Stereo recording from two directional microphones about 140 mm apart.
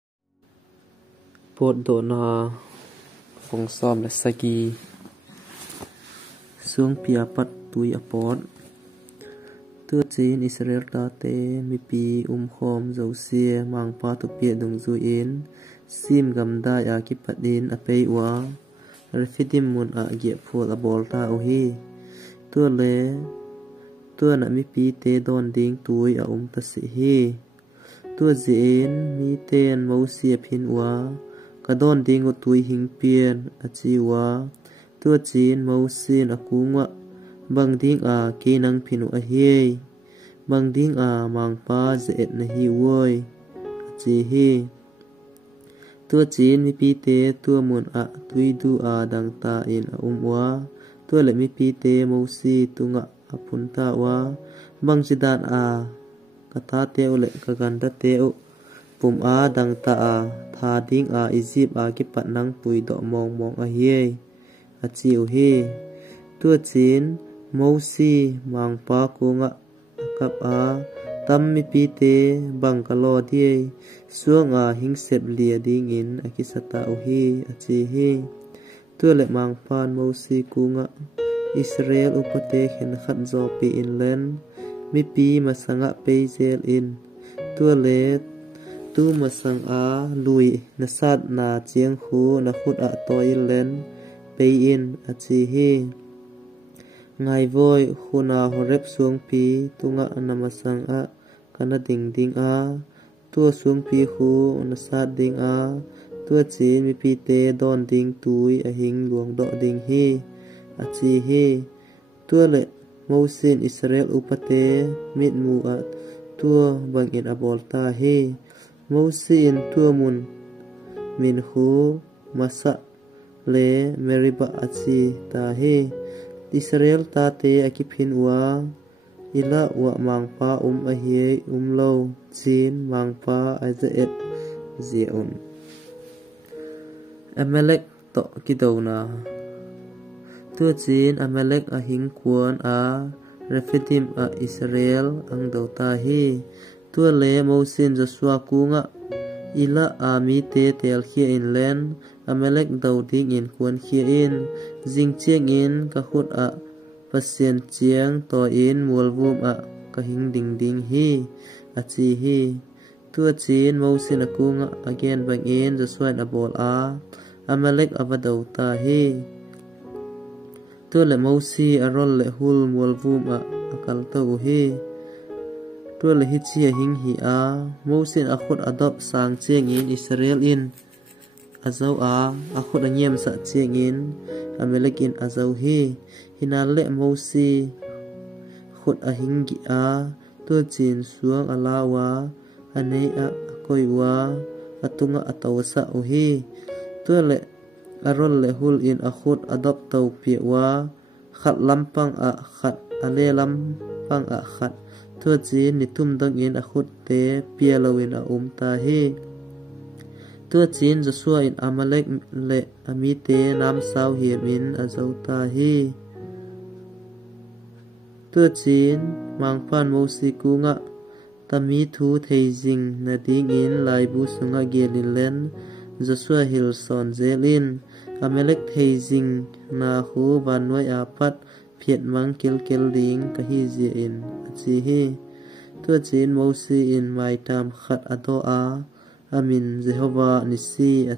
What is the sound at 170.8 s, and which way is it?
Speech, 25° right (ahead or behind).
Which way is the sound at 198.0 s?
30° right (ahead or behind).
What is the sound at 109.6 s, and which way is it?
Speech, 25° right (ahead or behind).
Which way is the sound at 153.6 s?
25° right (ahead or behind).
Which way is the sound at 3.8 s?
10° left (ahead or behind).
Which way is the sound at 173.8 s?
25° right (ahead or behind).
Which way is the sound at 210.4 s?
25° right (ahead or behind).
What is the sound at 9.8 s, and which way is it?
Speech, 20° right (ahead or behind).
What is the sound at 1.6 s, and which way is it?
Speech, 10° right (ahead or behind).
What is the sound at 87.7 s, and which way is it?
Speech, 25° right (ahead or behind).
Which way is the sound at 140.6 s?
20° right (ahead or behind).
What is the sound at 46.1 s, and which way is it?
Speech, 25° right (ahead or behind).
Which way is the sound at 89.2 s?
35° right (ahead or behind).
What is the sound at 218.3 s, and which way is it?
Music, 30° right (ahead or behind).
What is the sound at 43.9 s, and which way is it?
Speech, 25° right (ahead or behind).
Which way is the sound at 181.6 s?
35° right (ahead or behind).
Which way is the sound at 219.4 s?
30° right (ahead or behind).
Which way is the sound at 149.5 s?
25° right (ahead or behind).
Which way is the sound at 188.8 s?
25° right (ahead or behind).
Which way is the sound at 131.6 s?
25° right (ahead or behind).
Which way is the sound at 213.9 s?
30° right (ahead or behind).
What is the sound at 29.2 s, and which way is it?
Speech, 25° right (ahead or behind).